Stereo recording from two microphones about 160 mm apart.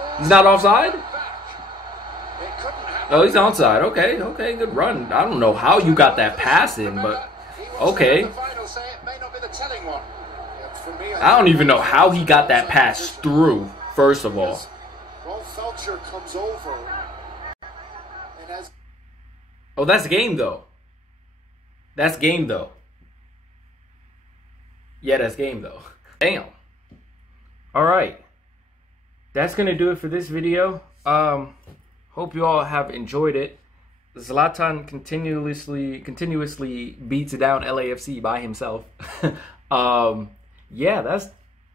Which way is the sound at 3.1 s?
5° right (ahead or behind).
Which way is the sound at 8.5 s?
25° right (ahead or behind).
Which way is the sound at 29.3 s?
10° right (ahead or behind).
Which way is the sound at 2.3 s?
30° right (ahead or behind).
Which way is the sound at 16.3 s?
35° right (ahead or behind).